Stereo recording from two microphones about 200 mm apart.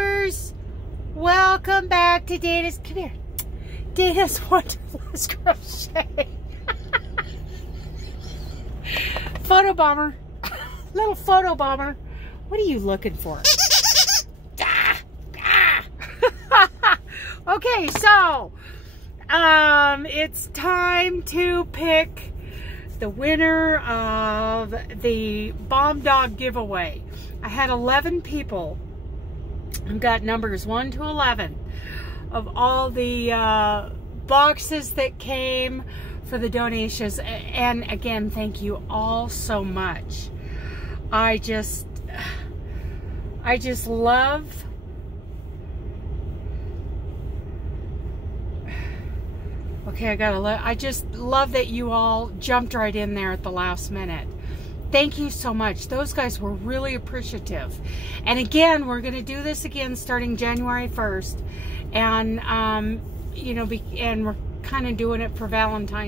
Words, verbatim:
Welcome back to Dana's, come here, Dana's Wonderless Crochet. Photo bomber, little photo bomber. What are you looking for? ah, ah. Okay, so um, it's time to pick the winner of the Bomb Dog giveaway. I had eleven people. I've got numbers one to eleven of all the uh, boxes that came for the donations. And again, thank you all so much. I just, I just love okay, I gotta let, I just love that you all jumped right in there at the last minute. Thank you so much. Those guys were really appreciative. And again, we're going to do this again starting January first. And, um, you know, be, and we're kind of doing it for Valentine's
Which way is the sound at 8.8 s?
30° left (ahead or behind).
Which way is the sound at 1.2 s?
Centre (ahead or behind).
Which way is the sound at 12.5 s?
35° left (ahead or behind).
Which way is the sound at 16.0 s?
5° left (ahead or behind).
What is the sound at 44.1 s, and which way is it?
Speech, 5° right (ahead or behind).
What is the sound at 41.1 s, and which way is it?
Speech, 5° left (ahead or behind).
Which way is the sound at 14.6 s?
35° left (ahead or behind).